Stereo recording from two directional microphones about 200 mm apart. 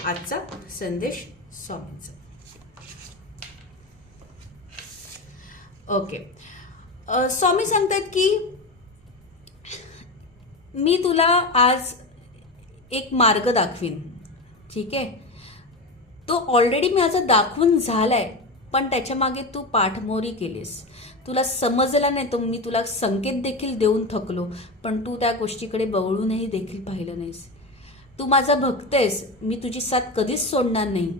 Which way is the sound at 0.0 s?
45° left (ahead or behind).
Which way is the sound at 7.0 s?
35° left (ahead or behind).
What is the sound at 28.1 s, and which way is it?
A woman's voice, 30° left (ahead or behind).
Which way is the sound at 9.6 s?
35° left (ahead or behind).